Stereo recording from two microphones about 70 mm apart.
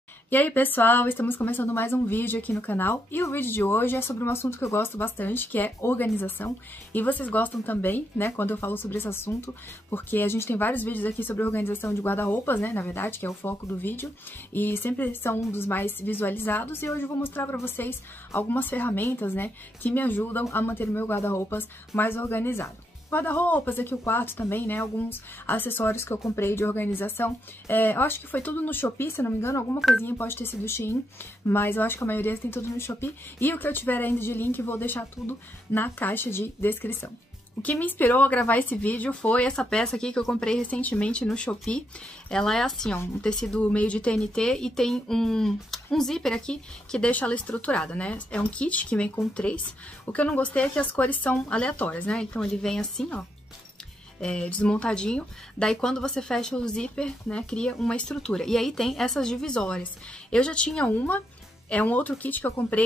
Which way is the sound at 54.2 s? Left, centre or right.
Centre.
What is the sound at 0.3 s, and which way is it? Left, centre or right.
A woman's voice, left.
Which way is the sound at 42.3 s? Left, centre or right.
Centre.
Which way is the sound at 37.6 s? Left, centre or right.
Left.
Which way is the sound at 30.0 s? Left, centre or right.
Left.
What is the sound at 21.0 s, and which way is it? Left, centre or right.
Speech, left.